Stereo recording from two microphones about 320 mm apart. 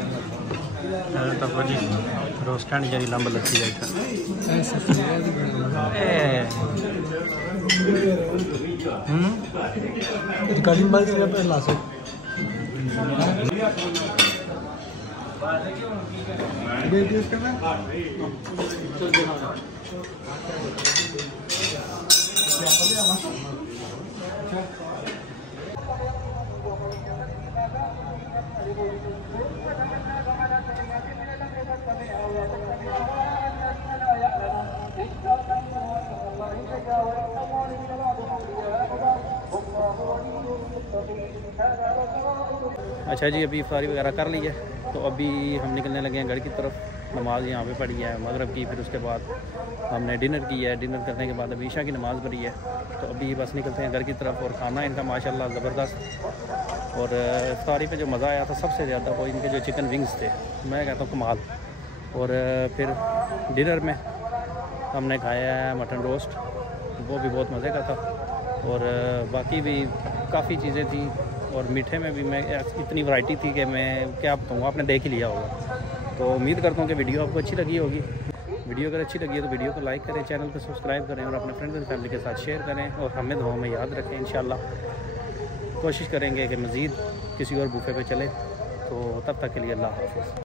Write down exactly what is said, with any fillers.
तो भाजी रोस्टैंड जरी लंब लस्सी जाए अच्छा जी, अभी इफ्तारी वगैरह कर ली है तो अभी हम निकलने लगे हैं घर की तरफ। नमाज़ यहाँ पे पढ़ी है मगरिब की, फिर उसके बाद हमने डिनर किया है। डिनर करने के बाद अभी ईशा की नमाज़ पढ़ी है तो अभी बस निकलते हैं घर की तरफ। और खाना इनका माशाल्लाह ज़बरदस्त। और इफ्तारी पे जो मज़ा आया था सबसे ज़्यादा वो इनके जो चिकन विंग्स थे, मैं कहता हूँ कमाल। और फिर डिनर में हमने खाया है मटन रोस्ट, वो भी बहुत मज़े का था। और बाकी भी काफ़ी चीज़ें थी और मीठे में भी मैं इतनी वैरायटी थी कि मैं क्या बताऊँ, आपने देख ही लिया होगा। तो उम्मीद करता हूँ कि वीडियो आपको अच्छी लगी होगी। वीडियो अगर अच्छी लगी है तो वीडियो को लाइक करें, चैनल को सब्सक्राइब करें और अपने फ्रेंड्स एंड फैमिली के साथ शेयर करें। और हमें दुआओं में याद रखें। इंशाल्लाह कोशिश करेंगे कि मज़ीद किसी और बुफे पे चले। तो तब तक के लिए अल्लाह हाफ़िज़।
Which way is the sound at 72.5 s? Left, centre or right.
Centre.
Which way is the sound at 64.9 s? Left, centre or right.
Centre.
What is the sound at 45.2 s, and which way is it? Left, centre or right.
A man's voice, centre.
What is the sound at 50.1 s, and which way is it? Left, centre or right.
A man's voice, centre.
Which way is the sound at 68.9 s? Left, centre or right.
Centre.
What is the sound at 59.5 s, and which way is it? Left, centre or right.
A man's voice, centre.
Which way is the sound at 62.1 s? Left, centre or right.
Centre.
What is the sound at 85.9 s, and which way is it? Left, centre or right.
Speech, centre.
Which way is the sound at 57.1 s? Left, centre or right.
Centre.